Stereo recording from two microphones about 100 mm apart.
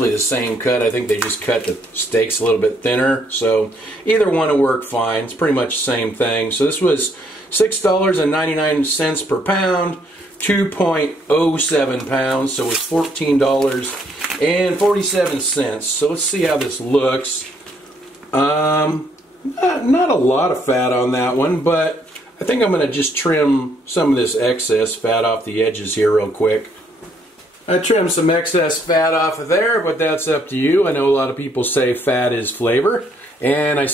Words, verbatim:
the same cut. I think they just cut the steaks a little bit thinner, so either one will work fine. It's pretty much the same thing. So this was six dollars and ninety-nine cents per pound, two point oh seven pounds, so it was fourteen dollars and forty-seven cents. So let's see how this looks. Um, not, not a lot of fat on that one, but I think I'm going to just trim some of this excess fat off the edges here real quick. I trimmed some excess fat off of there, but that's up to you. I know a lot of people say fat is flavor, and I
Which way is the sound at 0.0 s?
25° left (ahead or behind).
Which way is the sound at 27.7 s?
90° left.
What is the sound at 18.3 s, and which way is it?
Speech, 20° left (ahead or behind).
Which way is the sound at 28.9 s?
40° left (ahead or behind).